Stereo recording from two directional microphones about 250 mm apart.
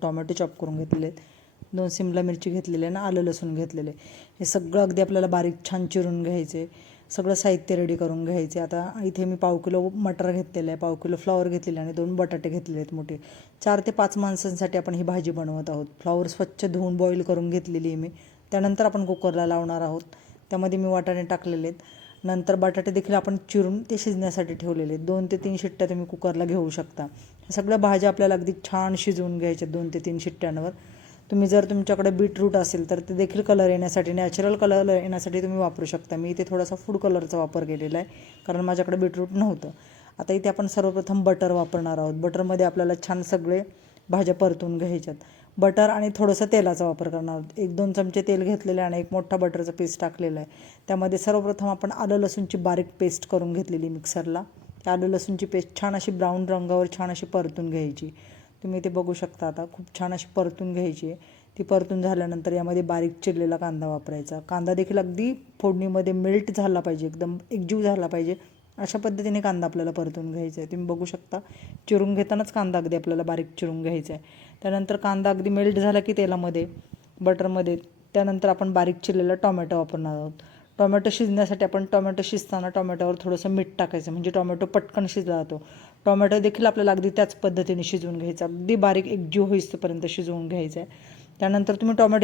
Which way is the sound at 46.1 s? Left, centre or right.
Centre.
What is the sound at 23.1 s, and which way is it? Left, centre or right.
A woman's voice, left.